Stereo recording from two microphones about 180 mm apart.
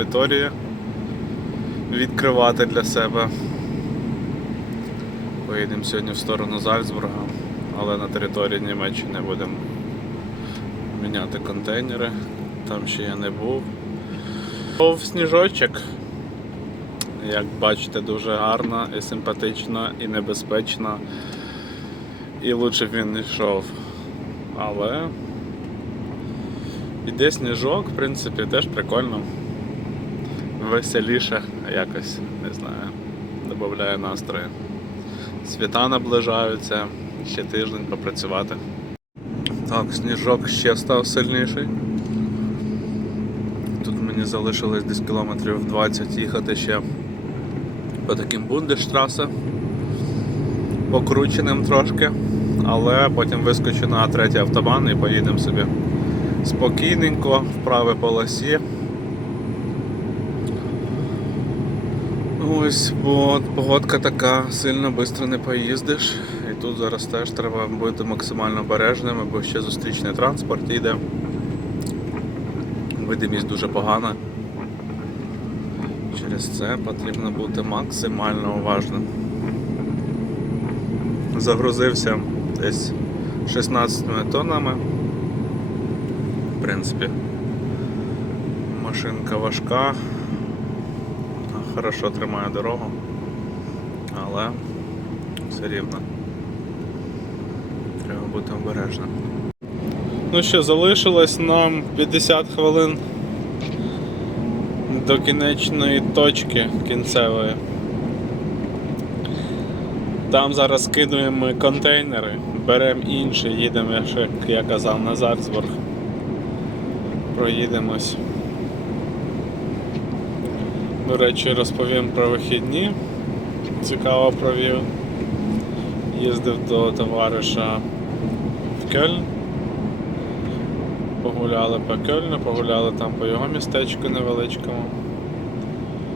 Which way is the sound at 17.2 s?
30° right (ahead or behind).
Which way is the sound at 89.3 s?
15° right (ahead or behind).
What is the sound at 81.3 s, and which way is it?
Speech, 15° right (ahead or behind).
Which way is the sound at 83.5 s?
20° right (ahead or behind).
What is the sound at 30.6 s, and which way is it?
Speech, 25° right (ahead or behind).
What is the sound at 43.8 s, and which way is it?
Speech, 20° right (ahead or behind).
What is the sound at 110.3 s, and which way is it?
Speech, 30° right (ahead or behind).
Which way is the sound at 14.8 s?
30° right (ahead or behind).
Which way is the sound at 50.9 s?
20° right (ahead or behind).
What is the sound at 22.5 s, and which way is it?
Speech, 25° right (ahead or behind).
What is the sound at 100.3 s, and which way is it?
Speech, 35° right (ahead or behind).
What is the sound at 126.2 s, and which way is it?
Speech, 35° right (ahead or behind).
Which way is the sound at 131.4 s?
35° right (ahead or behind).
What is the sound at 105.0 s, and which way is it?
Speech, 30° right (ahead or behind).